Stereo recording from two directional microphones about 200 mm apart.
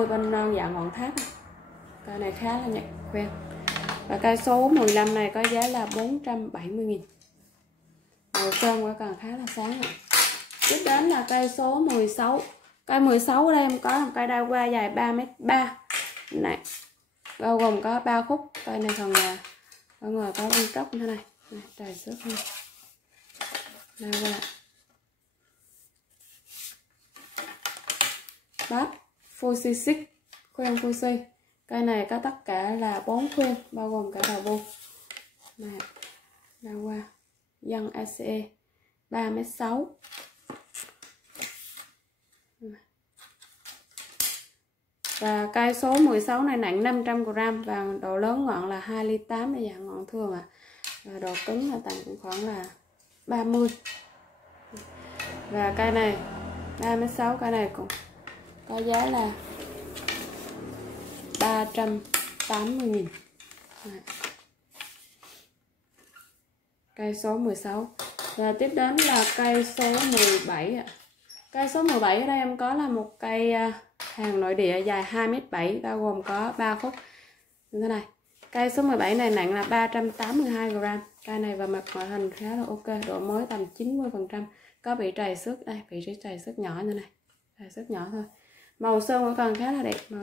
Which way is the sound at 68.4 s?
40° left (ahead or behind).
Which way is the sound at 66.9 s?
5° right (ahead or behind).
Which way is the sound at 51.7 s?
10° left (ahead or behind).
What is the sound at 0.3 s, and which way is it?
Speech, 10° left (ahead or behind).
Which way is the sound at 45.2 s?
5° left (ahead or behind).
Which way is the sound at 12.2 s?
40° left (ahead or behind).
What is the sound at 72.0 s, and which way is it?
Speech, 15° left (ahead or behind).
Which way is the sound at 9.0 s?
10° left (ahead or behind).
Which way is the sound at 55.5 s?
5° left (ahead or behind).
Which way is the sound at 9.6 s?
25° left (ahead or behind).